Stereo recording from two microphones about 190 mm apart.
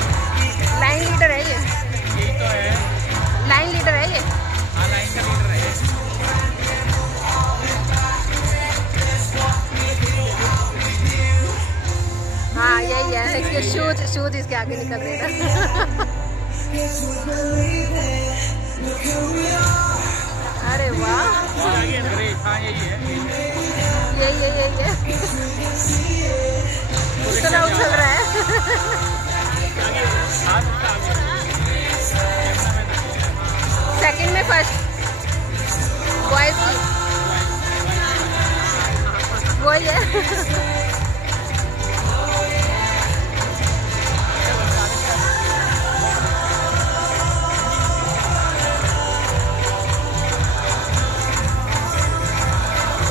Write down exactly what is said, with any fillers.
Line leader है ये, यही तो है, लाइन लीडर है ये। हाँ लाइन का लीडर है। हाँ यही है, इसके शूज शूज इसके आगे निकल रहे हैं। अरे वाह, हाँ यही है, यही है यही है, इतना उछल रहा है। सेकंड में फर्स्ट बॉयज की वही है।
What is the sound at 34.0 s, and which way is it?
Music, 10° left (ahead or behind).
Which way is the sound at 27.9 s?
15° left (ahead or behind).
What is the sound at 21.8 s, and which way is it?
Music, 70° right (ahead or behind).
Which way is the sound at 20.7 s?
15° left (ahead or behind).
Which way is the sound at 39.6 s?
10° left (ahead or behind).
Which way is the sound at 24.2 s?
10° left (ahead or behind).